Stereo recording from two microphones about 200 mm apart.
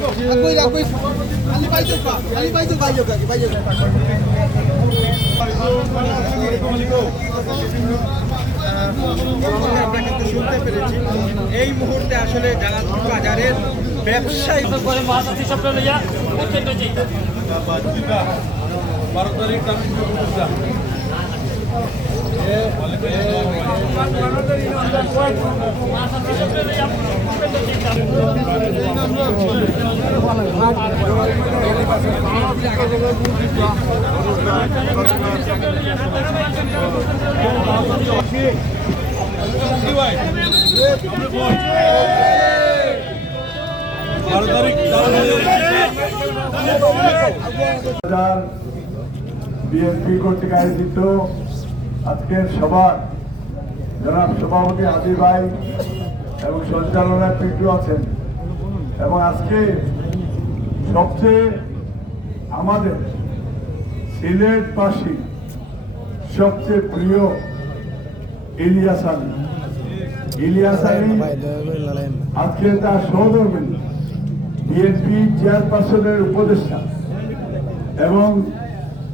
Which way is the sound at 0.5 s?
50° right (ahead or behind).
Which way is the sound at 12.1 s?
65° right (ahead or behind).